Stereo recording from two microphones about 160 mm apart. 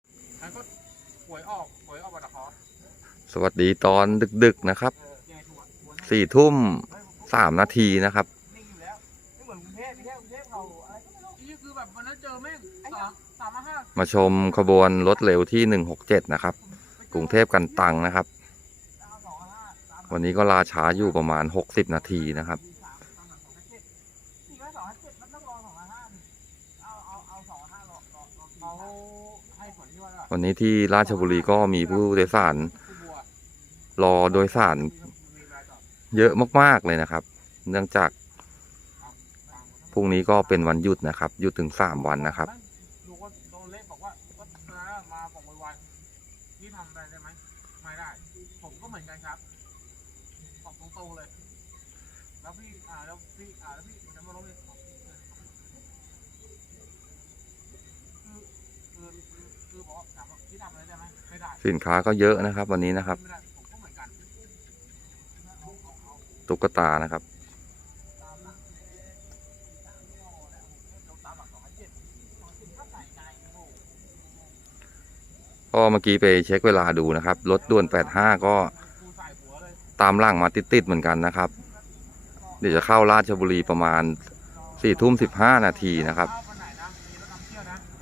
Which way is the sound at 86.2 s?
Centre (ahead or behind).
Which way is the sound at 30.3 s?
10° right (ahead or behind).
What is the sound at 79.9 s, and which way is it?
Speech, 10° right (ahead or behind).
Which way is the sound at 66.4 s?
10° right (ahead or behind).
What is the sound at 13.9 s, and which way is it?
Speech, 15° right (ahead or behind).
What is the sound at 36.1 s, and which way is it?
Speech, 10° right (ahead or behind).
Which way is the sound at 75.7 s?
10° right (ahead or behind).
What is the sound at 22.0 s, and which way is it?
Speech, 10° right (ahead or behind).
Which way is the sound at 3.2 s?
5° right (ahead or behind).